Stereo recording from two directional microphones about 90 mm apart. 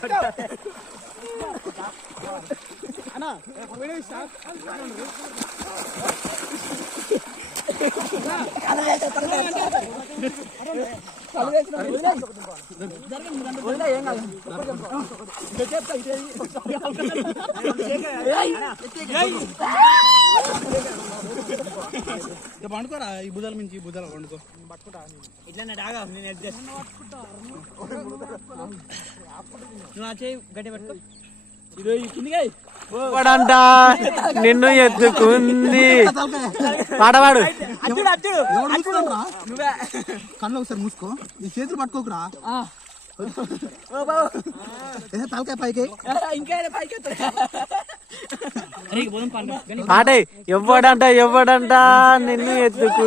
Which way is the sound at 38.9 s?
5° right (ahead or behind).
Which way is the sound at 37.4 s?
30° left (ahead or behind).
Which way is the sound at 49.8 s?
20° right (ahead or behind).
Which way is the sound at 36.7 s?
20° left (ahead or behind).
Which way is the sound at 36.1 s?
Centre (ahead or behind).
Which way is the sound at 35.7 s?
15° right (ahead or behind).